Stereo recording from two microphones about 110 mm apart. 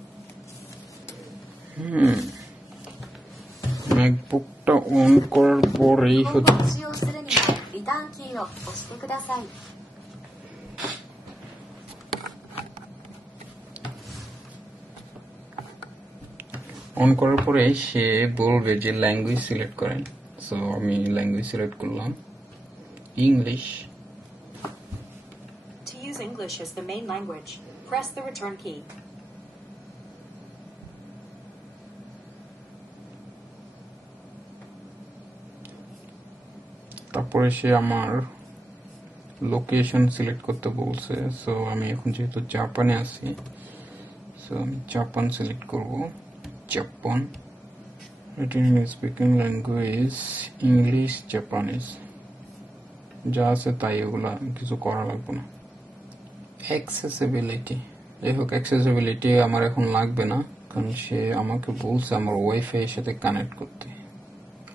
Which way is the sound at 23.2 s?
15° right (ahead or behind).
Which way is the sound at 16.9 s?
15° right (ahead or behind).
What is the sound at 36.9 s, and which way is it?
Speech, 15° right (ahead or behind).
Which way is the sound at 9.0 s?
10° left (ahead or behind).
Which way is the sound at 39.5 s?
15° right (ahead or behind).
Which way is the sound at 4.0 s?
15° right (ahead or behind).